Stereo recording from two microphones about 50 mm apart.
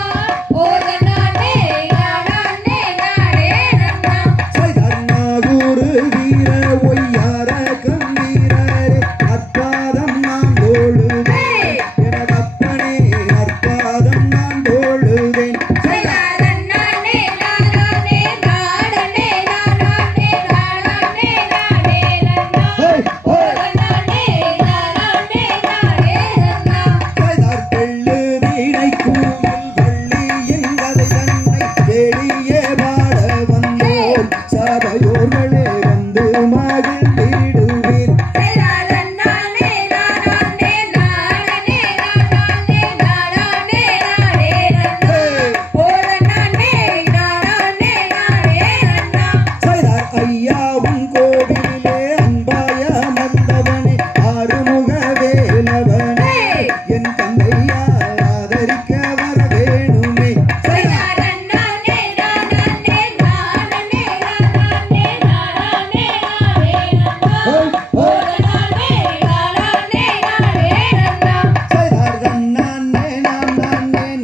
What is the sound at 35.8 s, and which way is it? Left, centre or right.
Tabla, right.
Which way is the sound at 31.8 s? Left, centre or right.
Right.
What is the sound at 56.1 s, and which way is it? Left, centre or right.
Tabla, right.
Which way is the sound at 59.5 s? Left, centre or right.
Right.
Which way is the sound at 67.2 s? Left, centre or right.
Right.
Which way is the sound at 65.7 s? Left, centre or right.
Right.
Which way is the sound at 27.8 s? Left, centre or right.
Right.